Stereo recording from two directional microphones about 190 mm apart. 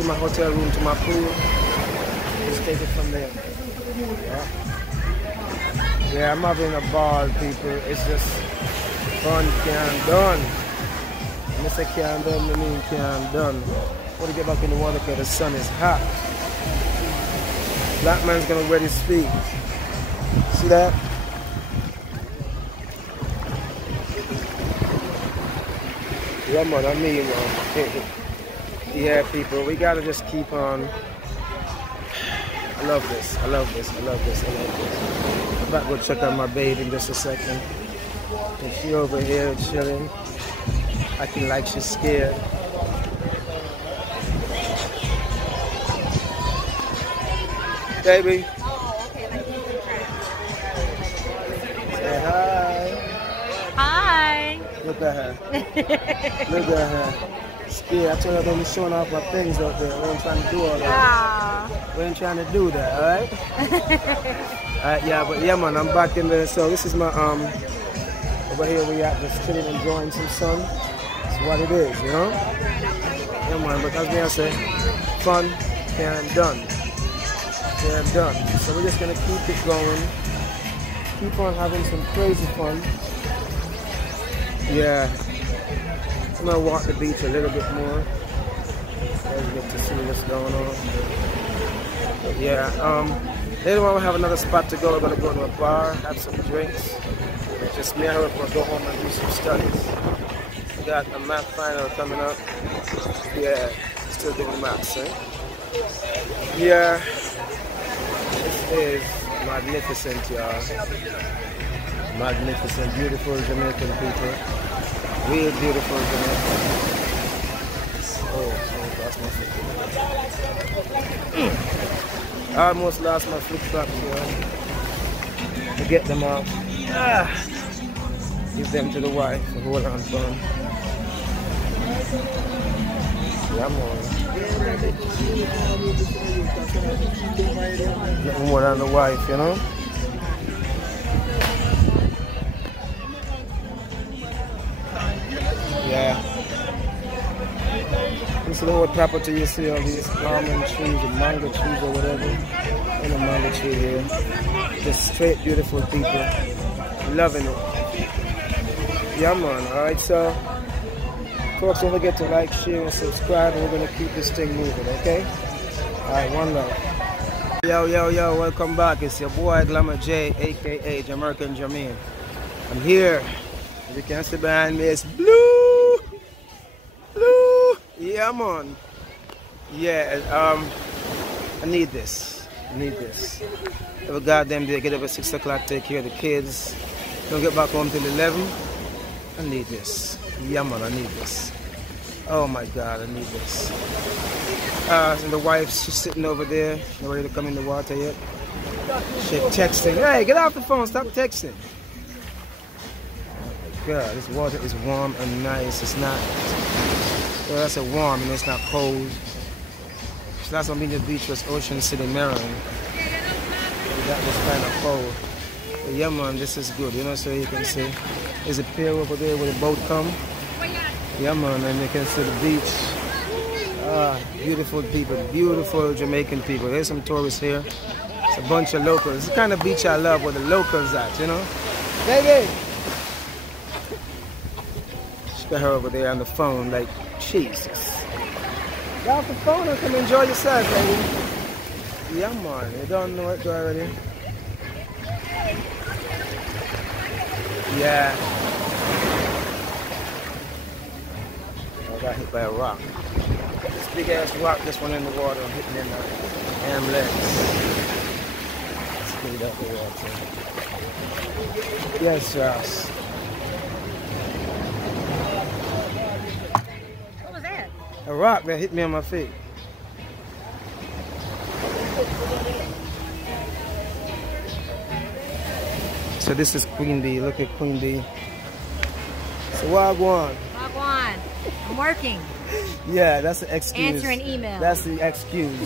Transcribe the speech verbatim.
My hotel room to my pool. Just take it from there. Yeah, yeah, I'm having a ball, people. It's just fun, can't done. When I say can't done, I mean can't done. I want to get back in the water because the sun is hot. Black man's gonna wet his feet. See that? Yeah, man, I mean, man. Yeah, people, we gotta just keep on. I love this, I love this, I love this, I love this. I'm about to go check out my babe in just a second. And she over here chilling, acting like she's scared. Baby. Oh, okay, like say hi. Hi. Look at her. Look at her. Yeah, I told her don't be showing off my things out there. We ain't trying to do all that. Aww. We ain't trying to do that, alright? Alright, yeah, but yeah, man, I'm back in there. So this is my, um, over here we at just chilling, enjoying some sun. That's what it is, you know? Yeah, man, but as me I say, fun, can't done. Can't done. So we're just gonna keep it going. Keep on having some crazy fun. Yeah. I'm gonna walk the beach a little bit more. Let's get to see what's going on. But yeah, um, later on we'll have another spot to go. We're gonna go to a bar, have some drinks. Just me and her, we'll go home and do some studies. We got a math final coming up. Yeah, still doing maths, eh? Yeah, this is magnificent, y'all. Magnificent, beautiful Jamaican people. Real beautiful Jamaican. Oh, I lost my flip. I almost lost my flip flops, yo. To get them off. Ah. Give them to the wife. So hold on, son. Yeah, I'm on. Nothing more than the wife, you know? Yeah. This is the old property you see all these almond trees and mango trees or whatever. And a mango tree here. Just straight beautiful people. Loving it. Yeah, man. Alright, so folks, don't forget to like, share, and subscribe, and we're gonna keep this thing moving, okay? Alright, one love. Yo, yo, yo, welcome back. It's your boy Glamour J, aka Jamaican Jermaine. I'm here. As you can see behind me, it's blue. Blue. Yeah, man. Yeah, um, I need this. I need this. Every goddamn day, get up at six o'clock, take care of the kids. Don't get back home till eleven. I need this. Yeah, man, I need this. Oh my God, I need this. Uh, and the wife, she's sitting over there, not ready to come in the water yet. She's texting. Hey, get off the phone, stop texting. God, this water is warm and nice. It's not, well, I said warm and it's not cold. Last time being the beach was Ocean City, Maryland. That was kind of cold. But yeah, man, this is good, you know, so you can see. There's a pier over there where the boat come. Yeah, man, and you can see the beach. Ah, beautiful people, beautiful Jamaican people. There's some tourists here. It's a bunch of locals. It's the kind of beach I love where the locals at, you know. Baby! She got her over there on the phone like, Jesus. Get off the phone and come enjoy yourself, baby. Yeah, man, you don't know it already. Yeah. I got hit by a rock. This big ass rock just went in the water and hit me in the damn legs. Let's clean up the water. Yes, Josh. What was that? A rock that hit me on my feet. So this is Queen Bee. Look at Queen Bee. So wagwan. Wagwan. I'm working. Yeah, that's the excuse. Answering email. That's the excuse.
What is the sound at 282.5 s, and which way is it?
A man's voice, 15° right (ahead or behind).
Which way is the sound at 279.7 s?
20° right (ahead or behind).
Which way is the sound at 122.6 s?
5° left (ahead or behind).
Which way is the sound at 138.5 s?
10° left (ahead or behind).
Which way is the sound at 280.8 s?
Centre (ahead or behind).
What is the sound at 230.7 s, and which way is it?
Speech, 20° left (ahead or behind).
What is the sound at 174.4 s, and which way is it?
Speech, centre (ahead or behind).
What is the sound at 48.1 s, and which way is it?
A man's voice, 5° right (ahead or behind).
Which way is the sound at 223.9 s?
25° right (ahead or behind).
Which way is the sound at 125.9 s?
5° left (ahead or behind).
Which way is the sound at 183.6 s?
Centre (ahead or behind).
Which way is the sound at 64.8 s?
Centre (ahead or behind).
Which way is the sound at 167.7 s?
Centre (ahead or behind).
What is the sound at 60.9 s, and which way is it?
Speech, 15° left (ahead or behind).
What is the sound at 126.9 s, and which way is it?
Speech, 5° right (ahead or behind).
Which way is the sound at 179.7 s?
Centre (ahead or behind).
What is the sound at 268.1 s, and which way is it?
Speech, 10° left (ahead or behind).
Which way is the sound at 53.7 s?
5° left (ahead or behind).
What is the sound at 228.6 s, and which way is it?
Speech, 5° left (ahead or behind).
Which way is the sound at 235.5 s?
10° left (ahead or behind).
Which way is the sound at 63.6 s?
20° left (ahead or behind).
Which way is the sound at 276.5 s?
10° right (ahead or behind).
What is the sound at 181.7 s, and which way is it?
A man's voice, 5° left (ahead or behind).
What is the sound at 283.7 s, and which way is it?
Speech, centre (ahead or behind).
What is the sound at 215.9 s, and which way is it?
Speech, centre (ahead or behind).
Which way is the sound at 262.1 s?
25° left (ahead or behind).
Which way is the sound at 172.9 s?
5° left (ahead or behind).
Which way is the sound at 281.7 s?
10° left (ahead or behind).